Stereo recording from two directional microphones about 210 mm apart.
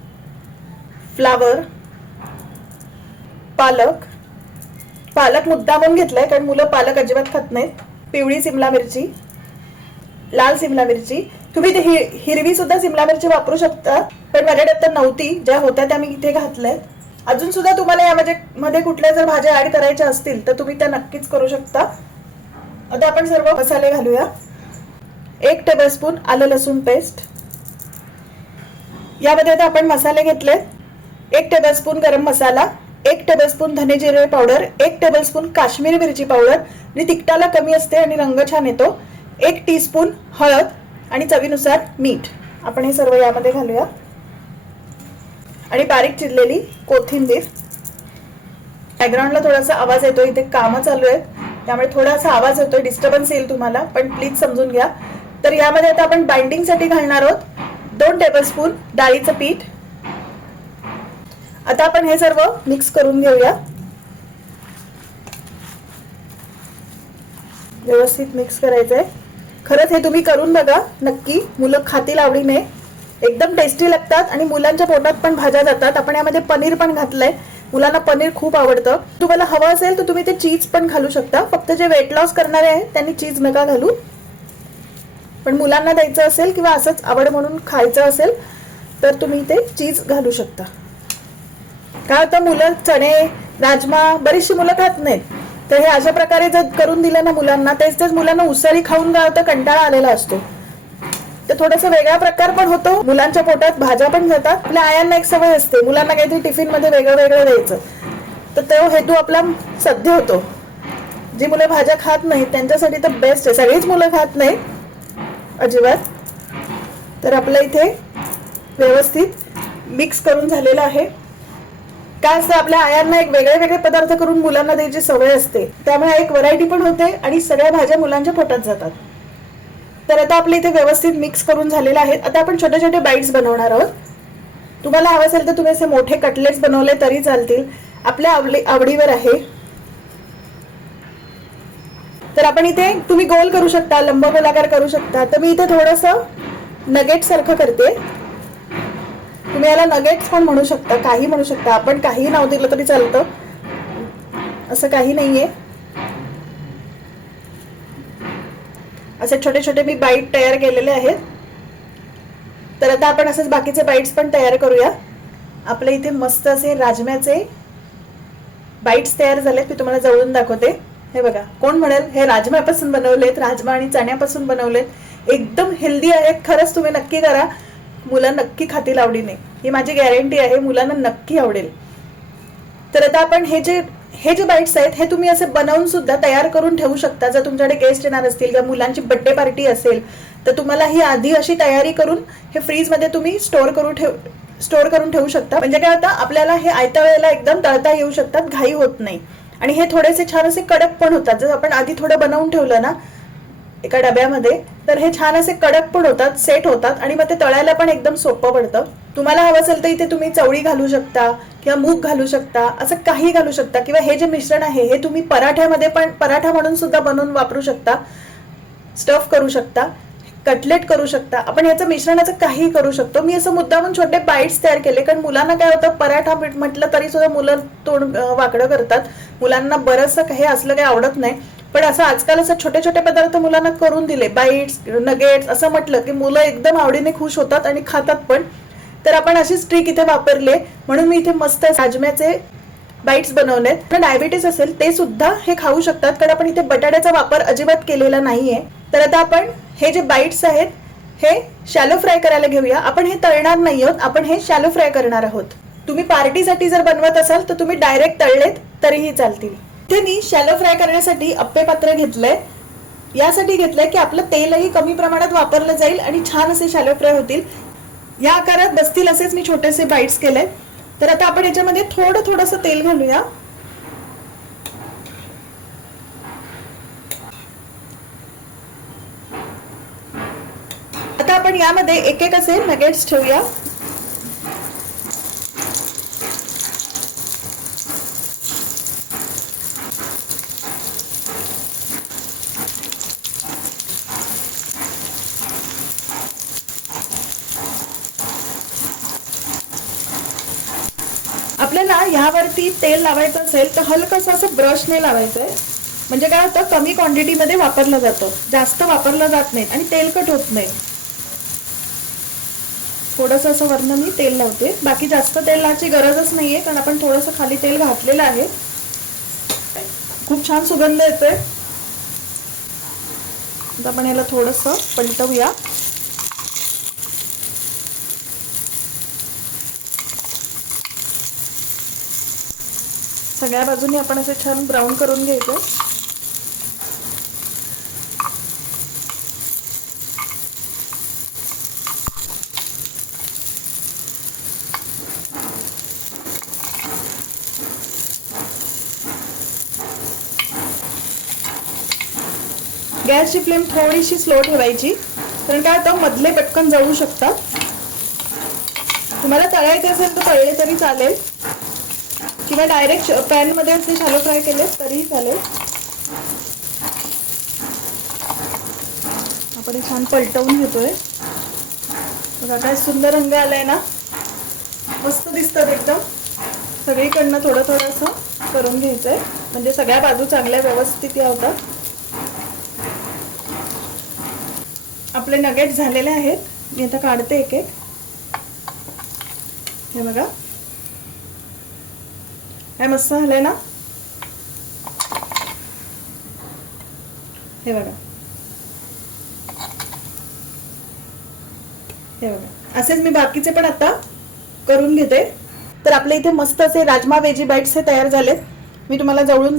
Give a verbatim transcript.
Flower, पालक, पालक मुद्दामून घेतलाय कारण मुलं पालक अजिबात खात नाहीत. पिवळी सिमला मिरची, लाल सिमला मिरची, तुम्ही हिरवी सुद्धा सिमला मिरची वापरू शकता पण माझ्याकडे आता नव्हती, ज्या होत्या त्या मी इथे घातल्यात. अजून सुद्धा तुम्हाला यामध्ये मध्ये कुठल्या जर भाज्या ऍड करायच्या असतील तर तुम्ही त्या नक्कीच करू शकता. आता आपण सर्व मसाले घालूया. एक टेबलस्पून आलं लसूण पेस्ट, यामध्ये आता आपण मसाले घेतलेत. एक टेबलस्पून गरम मसाला, एक टेबलस्पून धने जिरे पावडर, एक टेबलस्पून काश्मीरी मिरची पावडर आणि तिखटाला कमी असते आणि रंग छान येतो. एक टीस्पून हळद आणि चवीनुसार मीठ. आपण हे सर्व यामध्ये घालूया आणि बारीक चिरलेली कोथिंबीर. बॅकग्राऊंडला थोडासा आवाज येतो, इथे कामं चालू आहेत त्यामुळे थोडासा आवाज येतोय, डिस्टर्बन्स येईल तुम्हाला, पण प्लीज समजून घ्या. तर यामध्ये आता आपण बाइंडिंगसाठी घालणार आहोत दोन टेबलस्पून डाळीचं पीठ. आता आपण हे सर्व मिक्स करून घेऊया. व्यवस्थित मिक्स करायचंय. खरंच हे तुम्ही करून बघा नक्की, मुलं खातील आवडीने, एकदम टेस्टी लागतात आणि मुलांच्या पोटात पण भाज्या जातात. आपण यामध्ये पनीर पण घातलंय, मुलांना पनीर खूप आवडतं. तुम्हाला हवं असेल तर तुम्ही ते चीज पण घालू शकता. फक्त जे वेट लॉस करणारे आहेत त्यांनी चीज नका घालू, पण मुलांना द्यायचं असेल किंवा असंच आवड म्हणून खायचं असेल तर तुम्ही ते चीज घालू शकता. काय होतं, मुलं चणे राजमा बरीचशी मुलं खात नाहीत, तर हे अशा प्रकारे जर करून दिलं ना मुलांना, तेच तेच मुलांना उसळी खाऊन काय होतं, कंटाळा आलेला असतो. तर थोडासा वेगळा प्रकार पण होतो, मुलांच्या पोटात भाज्या पण जातात. आपल्या आयांना एक सवय असते मुलांना काहीतरी टिफिन मध्ये वेगळं वेगळं द्यायचं, तर तो हेतू आपला साध्य होतो. जी मुलं भाज्या खात नाहीत त्यांच्यासाठी तर बेस्ट आहे. सगळीच मुलं खात नाहीत अजिबात. तर आपल्या इथे व्यवस्थित मिक्स करून झालेलं आहे. काय असतं, आपल्या आयांना एक वेगळे वेगळे पदार्थ करून मुलांना द्यायची सवय असते, त्यामुळे एक व्हरायटी पण होते आणि सगळ्या भाज्या मुलांच्या पोटात जातात. तर आता आपल्या इथे व्यवस्थित मिक्स करून झालेलं आहे. आता आपण छोटे छोटे बाईट्स बनवणार आहोत. तुम्हाला हवं असेल तर तुम्ही असे मोठे कटलेट्स बनवले तरी चालतील, आपल्या आवडीवर आहे. तर आपण इथे तुम्ही गोल करू शकता, लंबगोलाकार करू शकता. तर मी इथे थोडंसं नगेट सारखं करते. तुम्ही याला नगेट्स पण म्हणू शकता, काही म्हणू शकता, आपण काही नाव दिलं तरी चालतं, असं काही नाहीये. असे छोटे छोटे मी बाईट तयार केलेले आहेत. तर आता आपण असेच बाकीचे बाईट्स पण तयार करूया. आपल्या इथे मस्त असे राजम्याचे बाईट्स तयार झालेत. मी तुम्हाला जवळून दाखवते. हे बघा, कोण म्हणेल हे राजम्यापासून बनवलेत, राजमा आणि चण्यापासून बनवलेत, एकदम हेल्दी आहेत. खरंच तुम्ही नक्की करा, मुलं नक्की खातील आवडीने, ही माझी गॅरंटी आहे, मुलांना नक्की आवडेल. तर आता आपण हे जे हे जे बाईट्स आहेत हे तुम्ही असे बनवून सुद्धा तयार करून ठेवू शकता. जर तुमच्याकडे गेस्ट येणार असतील किंवा मुलांची बर्थडे पार्टी असेल तर तुम्हाला ही आधी अशी तयारी करून हे फ्रीजमध्ये तुम्ही स्टोअर करून ठेव स्टोअर करून ठेवू शकता. म्हणजे काय होतं, आपल्याला हे आयत्या वेळेला एकदम तळता येऊ शकतात, घाई होत नाही आणि हे थोडेसे छान असे कडक पण होतात. जर आपण आधी थोडं बनवून ठेवलं ना एका डब्यामध्ये तर हे छान असे कडक पण होतात, सेट होतात आणि मग ते तळायला पण एकदम सोपं पडतं. तुम्हाला हवं असेल तर इथे तुम्ही चवळी घालू शकता किंवा मूग घालू शकता, असं काही घालू शकता. किंवा हे जे मिश्रण आहे हे तुम्ही पराठ्यामध्ये पण पराठा म्हणून सुद्धा बनवून वापरू शकता. स्टफ करू शकता, कटलेट करू शकता, आपण याचं मिश्रणाचं काही करू शकतो. मी असं मुद्दामून छोटे बाईट्स तयार केले, कारण मुलांना काय होतं, पराठा म्हटलं तरी सुद्धा मुलं तोंड वाकडं करतात, मुलांना बरंचसं काही असलं काही आवडत नाही. पण असं आजकाल असं छोटे छोटे पदार्थ मुलांना करून दिले, बाईट्स, नगेट्स असं म्हटलं की मुलं एकदम आवडीने खुश होतात आणि खातात पण. तर आपण अशीच ट्रिक इथे वापरले, म्हणून मी इथे मस्त राजम्याचे बाईट्स बनवलेत. पण डायबिटीस असेल ते सुद्धा हे खाऊ शकतात, कारण आपण इथे बटाट्याचा वापर अजिबात केलेला नाहीये. तर आता आपण हे जे बाईट्स आहेत हे शॅलो फ्राय करायला घेऊया. आपण हे तळणार नाही आहोत, आपण हे शॅलो फ्राय करणार आहोत. तुम्ही पार्टीसाठी जर बनवत असाल तर तुम्ही डायरेक्ट तळलेत तरीही चालतील. इथे मी शॅलो फ्राय करण्यासाठी अप्पे पात्र घेतलंय. यासाठी घेतलंय की आपलं तेलही कमी प्रमाणात वापरलं जाईल आणि छान असे शॅलो फ्राय होतील. या आकारात बसतील असेच मी छोटेसे बाईट्स केले. तर आता आपण याच्यामध्ये थोडं थोडंसं तेल घालूया. आता आपण यामध्ये एक एक असे नगेट्स ठेवूया. आपल्याला यावरती तेल लावायचं असेल तर हलकंसं असं ब्रशने लावायचंय, म्हणजे काय होतं, कमी क्वांटिटीमध्ये वापरलं जातं, जास्त वापरलं जात नाही आणि तेलकट होत नाही. थोडंसं असं वरनं मी तेल लावते, बाकी जास्त तेल लावायची गरजच नाहीये, कारण आपण थोडंसं खाली तेल घातलेलं आहे. खूप छान सुगंध येतोय. आता आपण याला थोडंसं पलटवूया. सगळ्या बाजूनी आपण असे छान ब्राऊन करून घ्यायचं. गॅसची फ्लेम थोडीशी स्लो ठेवायची, कारण काय होतं, मधले पटकन जळू शकतात. तुम्हाला तळायचे असेल तर तळले तरी चालेल, किंवा डायरेक्ट पॅन मध्ये असे शॅलो फ्राय केले तरीही चालेल. आपण छान पलटवून घेतोय. बघा काय सुंदर रंग आलाय ना, मस्त दिसतात एकदम. सगळीकडनं थोडं थोडं असं करून घ्यायचंय, म्हणजे सगळ्या बाजू चांगल्या व्यवस्थित होतात. आपले नगेट झालेले आहेत. मी आता काढते एक एक. हे बघा काय मस्त झालंय ना. हे बघा, हे बघा, असेच मी बाकीचे पण आता करून घेते. तर आपल्या इथे मस्त असे राजमा वेजी बाईट्स हे तयार झालेत. मी तुम्हाला जवळून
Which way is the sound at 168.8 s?
5° right (ahead or behind).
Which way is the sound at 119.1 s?
15° left (ahead or behind).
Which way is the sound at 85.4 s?
15° left (ahead or behind).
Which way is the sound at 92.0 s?
10° left (ahead or behind).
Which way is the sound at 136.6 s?
10° left (ahead or behind).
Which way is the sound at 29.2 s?
Centre (ahead or behind).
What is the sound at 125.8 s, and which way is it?
A woman's voice, 15° right (ahead or behind).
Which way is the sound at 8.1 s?
5° left (ahead or behind).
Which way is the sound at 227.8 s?
Centre (ahead or behind).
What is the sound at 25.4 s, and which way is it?
A woman's voice, centre (ahead or behind).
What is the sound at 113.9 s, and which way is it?
A woman's voice, 15° left (ahead or behind).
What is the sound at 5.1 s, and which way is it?
A woman's voice, 10° left (ahead or behind).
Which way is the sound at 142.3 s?
5° left (ahead or behind).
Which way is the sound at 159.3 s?
5° left (ahead or behind).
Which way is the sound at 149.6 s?
10° left (ahead or behind).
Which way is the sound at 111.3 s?
15° left (ahead or behind).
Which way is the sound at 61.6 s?
5° right (ahead or behind).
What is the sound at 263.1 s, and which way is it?
A woman's voice, 25° right (ahead or behind).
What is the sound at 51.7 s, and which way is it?
A woman's voice, 10° right (ahead or behind).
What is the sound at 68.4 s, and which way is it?
A woman's voice, 10° left (ahead or behind).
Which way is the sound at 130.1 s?
Centre (ahead or behind).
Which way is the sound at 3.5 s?
5° left (ahead or behind).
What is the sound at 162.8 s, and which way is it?
A woman's voice, centre (ahead or behind).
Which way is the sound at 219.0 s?
Centre (ahead or behind).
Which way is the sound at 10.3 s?
5° left (ahead or behind).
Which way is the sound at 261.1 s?
25° right (ahead or behind).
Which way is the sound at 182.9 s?
5° right (ahead or behind).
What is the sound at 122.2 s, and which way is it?
A woman's voice, centre (ahead or behind).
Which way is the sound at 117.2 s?
15° left (ahead or behind).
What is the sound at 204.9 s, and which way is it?
A woman's voice, 5° right (ahead or behind).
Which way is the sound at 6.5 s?
10° right (ahead or behind).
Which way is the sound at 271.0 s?
40° right (ahead or behind).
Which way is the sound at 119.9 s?
10° right (ahead or behind).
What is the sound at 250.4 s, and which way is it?
A woman's voice, centre (ahead or behind).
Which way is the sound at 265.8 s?
25° right (ahead or behind).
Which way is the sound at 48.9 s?
5° right (ahead or behind).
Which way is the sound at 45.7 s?
5° left (ahead or behind).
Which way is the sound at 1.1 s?
5° left (ahead or behind).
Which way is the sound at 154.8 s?
15° left (ahead or behind).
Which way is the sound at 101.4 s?
15° left (ahead or behind).